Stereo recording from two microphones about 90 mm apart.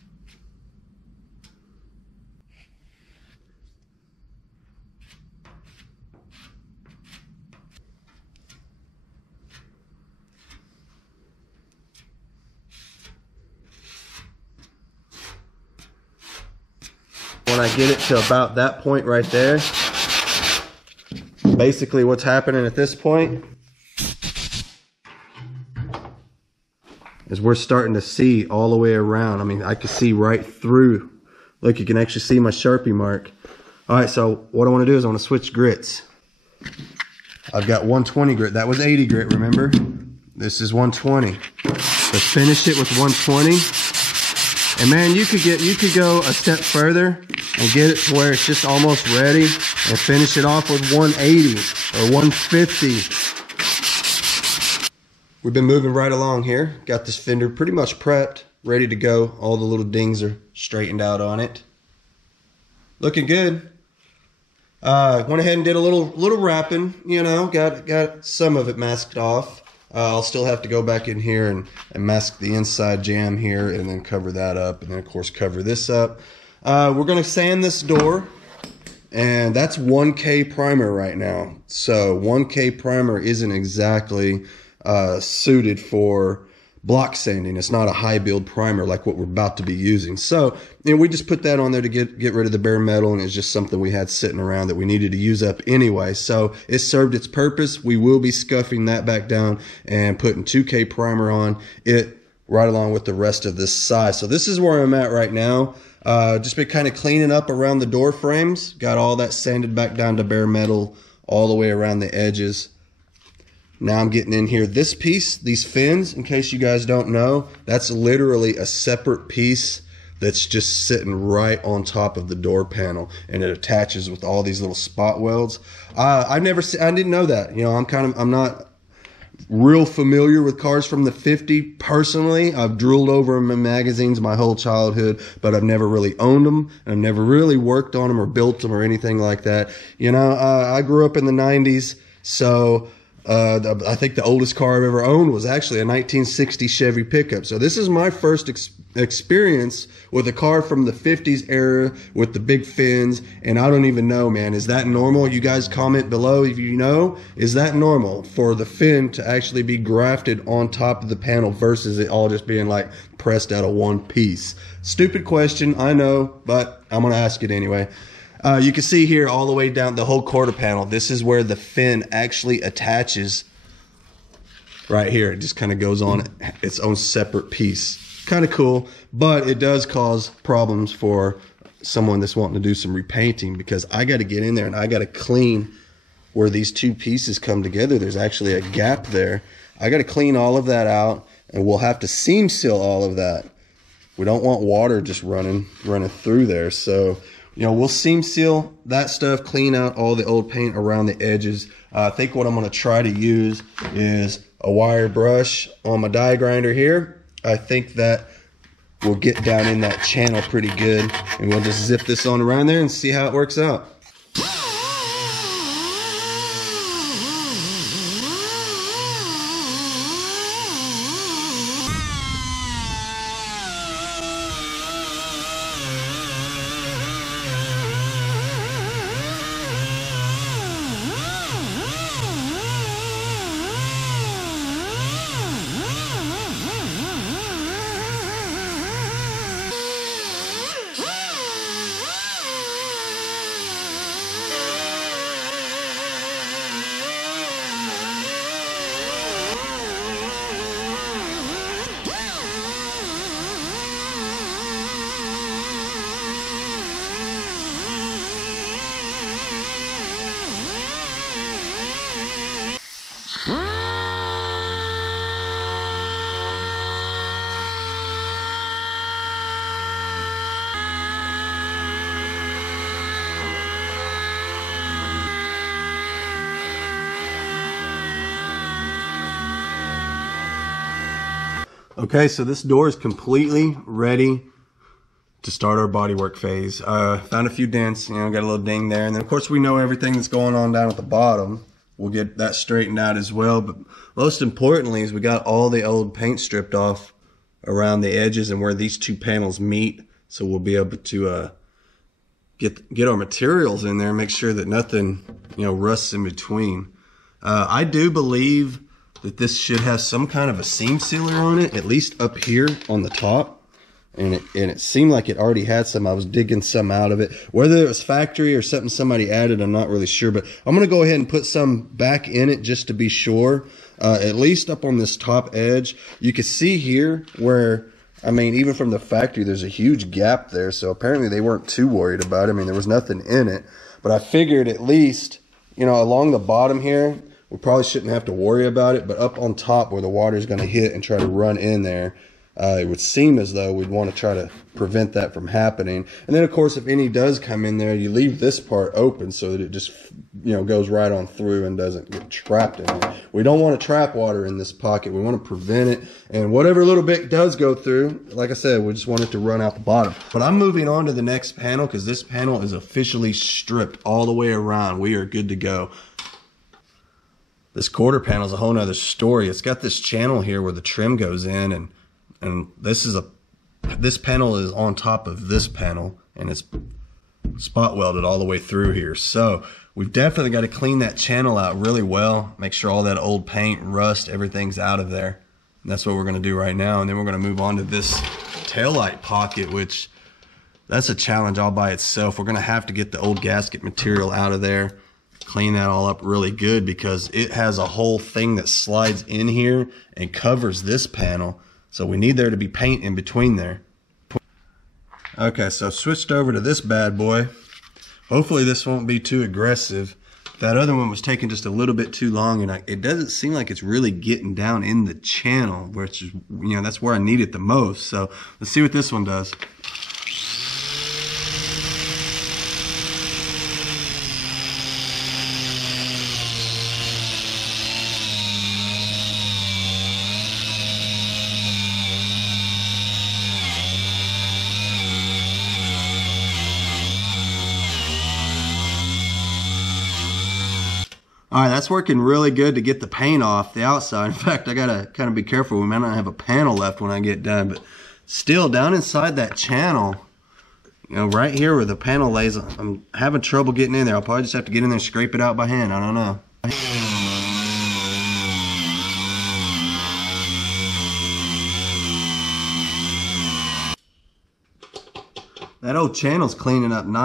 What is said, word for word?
When I get it to about that point right there, basically what's happening at this point is we're starting to see all the way around. I mean, I can see right through. Look, you can actually see my Sharpie mark. All right, so what I want to do is I want to switch grits. I've got one twenty grit. That was eighty grit, remember? This is one twenty. Let's finish it with one twenty. And man, you could get, you could go a step further and get it to where it's just almost ready and finish it off with one eighty or one fifty. We've been moving right along here. Got this fender pretty much prepped, ready to go. All the little dings are straightened out on it. Looking good. Uh, went ahead and did a little little wrapping, you know, got got some of it masked off. Uh, I'll still have to go back in here and, and mask the inside jamb here and then cover that up and then of course cover this up. Uh, we're going to sand this door, and that's one K primer right now. So one K primer isn't exactly uh, suited for block sanding. It's not a high build primer like what we're about to be using. So you know, we just put that on there to get, get rid of the bare metal, and it's just something we had sitting around that we needed to use up anyway. So it served its purpose. We will be scuffing that back down and putting two K primer on it right along with the rest of this side. So this is where I'm at right now. Uh, just been kind of cleaning up around the door frames. Got all that sanded back down to bare metal all the way around the edges. Now I'm getting in here. This piece, these fins, in case you guys don't know, that's literally a separate piece that's just sitting right on top of the door panel, and it attaches with all these little spot welds. Uh, I've never seen, I didn't know that. You know, I'm kind of, I'm not real familiar with cars from the fifties personally. I've drooled over them in magazines my whole childhood, but I've never really owned them, and I've never really worked on them or built them or anything like that. You know, uh, I grew up in the nineties, so Uh, I think the oldest car I've ever owned was actually a nineteen sixty Chevy pickup. So this is my first ex experience with a car from the fifties era with the big fins. And I don't even know, man, is that normal? You guys comment below if you know. Is that normal for the fin to actually be grafted on top of the panel versus it all just being like pressed out of one piece? Stupid question, I know, but I'm going to ask it anyway. Uh, you can see here all the way down the whole quarter panel. This is where the fin actually attaches right here. It just kind of goes on its own separate piece. Kind of cool, but it does cause problems for someone that's wanting to do some repainting, because I got to get in there and I got to clean where these two pieces come together. There's actually a gap there. I got to clean all of that out, and we'll have to seam seal all of that. We don't want water just running running through there, so you know, we'll seam seal that stuff, clean out all the old paint around the edges. Uh, I think what I'm going to try to use is a wire brush on my die grinder here. I think that will get down in that channel pretty good, and we'll just zip this on around there and see how it works out. Okay, so this door is completely ready to start our bodywork phase. Uh, found a few dents, you know, got a little ding there. And then of course we know everything that's going on down at the bottom. We'll get that straightened out as well. But most importantly is we got all the old paint stripped off around the edges and where these two panels meet. So we'll be able to uh, get, get our materials in there and make sure that nothing, you know, rusts in between. Uh, I do believe that this should have some kind of a seam sealer on it, at least up here on the top. And it, and it seemed like it already had some. I was digging some out of it. Whether it was factory or something somebody added, I'm not really sure. But I'm going to go ahead and put some back in it just to be sure. Uh, at least up on this top edge. You can see here where, I mean, even from the factory, there's a huge gap there. So apparently they weren't too worried about it. I mean, there was nothing in it. But I figured at least, you know, along the bottom here, we probably shouldn't have to worry about it. But up on top where the water's going to hit and try to run in there, Uh, it would seem as though we'd want to try to prevent that from happening. And then, of course, if any does come in there, you leave this part open so that it just, you know, goes right on through and doesn't get trapped in it. We don't want to trap water in this pocket. We want to prevent it. And whatever little bit does go through, like I said, we just want it to run out the bottom. But I'm moving on to the next panel because this panel is officially stripped all the way around. We are good to go. This quarter panel is a whole nother story. It's got this channel here where the trim goes in, and And this is a, this panel is on top of this panel, and it's spot welded all the way through here. So we've definitely got to clean that channel out really well. Make sure all that old paint, rust, everything's out of there. And that's what we're going to do right now. And then we're going to move on to this taillight pocket, which that's a challenge all by itself. We're going to have to get the old gasket material out of there. Clean that all up really good because it has a whole thing that slides in here and covers this panel. So we need there to be paint in between there. Okay, so switched over to this bad boy. Hopefully this won't be too aggressive. That other one was taking just a little bit too long, and I, it doesn't seem like it's really getting down in the channel, which is, you know, that's where I need it the most. So let's see what this one does. All right, that's working really good to get the paint off the outside. In fact, I gotta kind of be careful. We might not have a panel left when I get done, but still down inside that channel, you know, right here where the panel lays, I'm having trouble getting in there. I'll probably just have to get in there and scrape it out by hand. I don't know. That old channel's cleaning up nice.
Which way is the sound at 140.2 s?
40° right (ahead or behind).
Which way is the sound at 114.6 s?
55° left (ahead or behind).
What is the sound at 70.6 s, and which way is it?
Speech, 30° right (ahead or behind).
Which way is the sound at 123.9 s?
55° left (ahead or behind).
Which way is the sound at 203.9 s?
30° right (ahead or behind).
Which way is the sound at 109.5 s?
75° left (ahead or behind).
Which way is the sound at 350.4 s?
25° right (ahead or behind).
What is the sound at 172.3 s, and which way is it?
Speech, 55° left (ahead or behind).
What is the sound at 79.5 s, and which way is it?
Speech, 55° left (ahead or behind).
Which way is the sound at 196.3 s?
30° right (ahead or behind).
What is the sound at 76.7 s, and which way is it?
Speech, 30° right (ahead or behind).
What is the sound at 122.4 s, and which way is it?
Speech, 30° right (ahead or behind).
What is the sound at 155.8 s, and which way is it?
Speech, 35° right (ahead or behind).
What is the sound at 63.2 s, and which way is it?
Speech, 25° right (ahead or behind).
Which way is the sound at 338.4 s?
40° right (ahead or behind).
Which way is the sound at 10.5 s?
15° right (ahead or behind).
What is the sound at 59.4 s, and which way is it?
Speech, 55° left (ahead or behind).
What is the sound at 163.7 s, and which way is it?
Speech, 25° right (ahead or behind).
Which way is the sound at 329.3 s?
80° left.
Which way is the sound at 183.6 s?
60° left (ahead or behind).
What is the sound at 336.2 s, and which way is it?
Speech, 25° right (ahead or behind).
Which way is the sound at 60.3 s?
25° right (ahead or behind).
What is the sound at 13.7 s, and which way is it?
Rub, 15° right (ahead or behind).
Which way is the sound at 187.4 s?
25° right (ahead or behind).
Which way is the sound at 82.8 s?
30° right (ahead or behind).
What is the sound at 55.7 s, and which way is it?
Speech, 25° right (ahead or behind).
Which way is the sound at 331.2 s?
5° left (ahead or behind).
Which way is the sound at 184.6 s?
35° right (ahead or behind).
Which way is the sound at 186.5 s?
55° left (ahead or behind).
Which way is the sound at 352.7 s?
10° right (ahead or behind).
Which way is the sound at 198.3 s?
35° right (ahead or behind).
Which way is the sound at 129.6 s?
30° right (ahead or behind).